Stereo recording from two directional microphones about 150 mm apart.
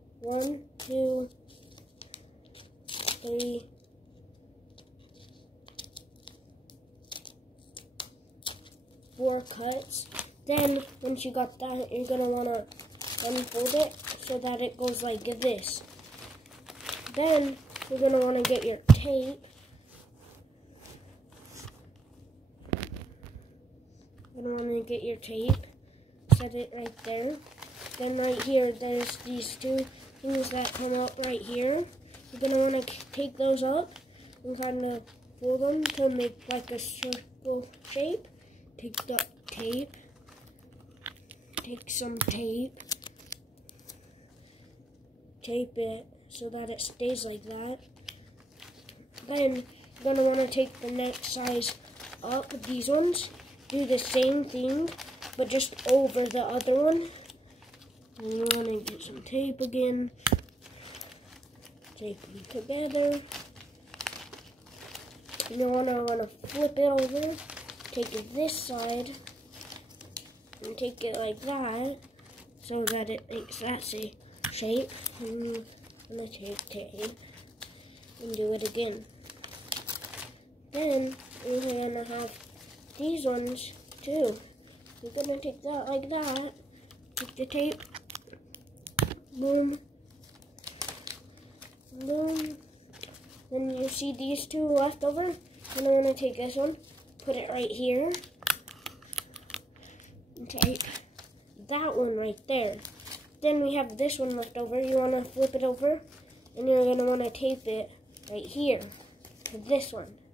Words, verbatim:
One, two, three, four cuts. Then, once you got that, you're going to want to unfold it so that it goes like this. Then, you're going to want to get your tape. You're going to want to get your tape. Set it right there. Then right here, there's these two things that come up right here. You're going to want to take those up and kind of fold them to make like a circle shape. Take the tape. Take some tape. Tape it so that it stays like that. Then you're going to want to take the next size up. These ones. Do the same thing, but just over the other one. And you want to get some tape again. Tape them together. You want to want to flip it over. Take it this side. And take it like that. So that it makes that shape. And you want to take tape. And do it again. Then you're going to have these ones too. You're going to take that like that. Take the tape. Boom. Boom. Then you see these two left over. And I want to take this one. Put it right here. And take that one right there. Then we have this one left over. You want to flip it over. And you're going to want to tape it right here to this one.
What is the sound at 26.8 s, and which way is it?
Speech, centre (ahead or behind).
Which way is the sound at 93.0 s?
45° left (ahead or behind).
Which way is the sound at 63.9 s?
Centre (ahead or behind).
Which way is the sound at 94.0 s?
40° left (ahead or behind).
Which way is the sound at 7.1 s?
35° left (ahead or behind).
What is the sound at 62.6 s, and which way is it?
A woman's voice, 40° left (ahead or behind).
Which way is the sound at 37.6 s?
45° left (ahead or behind).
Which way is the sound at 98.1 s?
Centre (ahead or behind).